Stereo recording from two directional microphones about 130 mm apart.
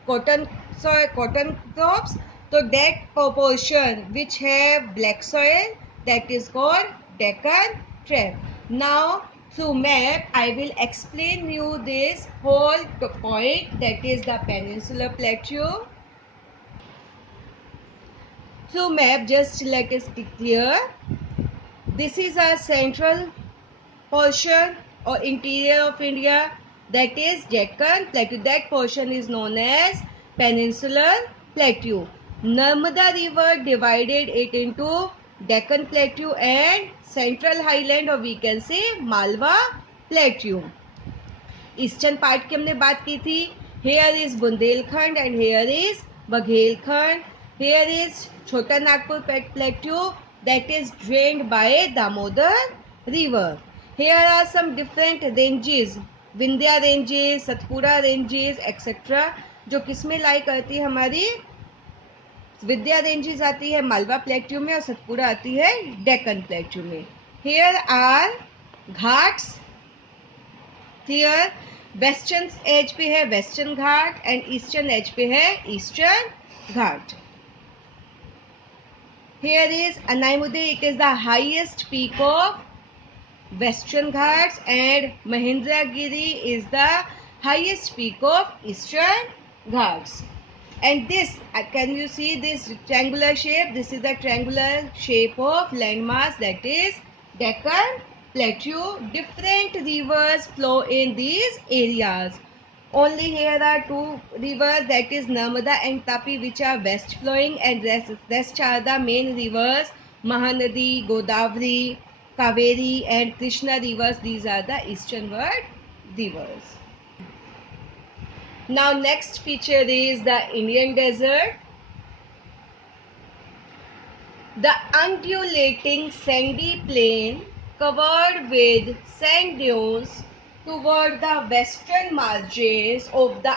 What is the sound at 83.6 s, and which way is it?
A woman's voice, 20° right (ahead or behind).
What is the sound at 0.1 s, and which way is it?
A woman's voice, 45° left (ahead or behind).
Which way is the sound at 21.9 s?
35° right (ahead or behind).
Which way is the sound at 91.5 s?
20° right (ahead or behind).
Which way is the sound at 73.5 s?
20° right (ahead or behind).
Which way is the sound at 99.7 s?
25° right (ahead or behind).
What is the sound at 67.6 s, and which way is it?
A woman's voice, 25° right (ahead or behind).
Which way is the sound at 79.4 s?
20° right (ahead or behind).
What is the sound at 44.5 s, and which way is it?
Speech, 45° right (ahead or behind).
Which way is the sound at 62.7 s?
35° right (ahead or behind).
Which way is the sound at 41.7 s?
40° right (ahead or behind).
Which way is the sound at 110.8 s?
35° right (ahead or behind).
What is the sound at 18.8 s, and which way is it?
Speech, 40° right (ahead or behind).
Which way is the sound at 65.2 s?
15° right (ahead or behind).